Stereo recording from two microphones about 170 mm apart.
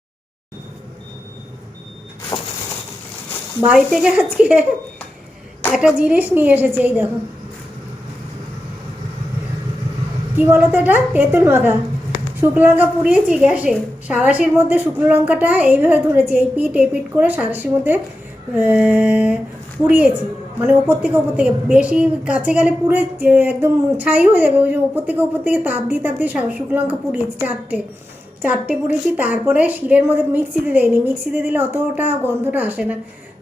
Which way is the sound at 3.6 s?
5° right (ahead or behind).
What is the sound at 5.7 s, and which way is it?
A woman's voice, 5° right (ahead or behind).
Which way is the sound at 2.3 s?
25° left (ahead or behind).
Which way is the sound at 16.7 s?
10° right (ahead or behind).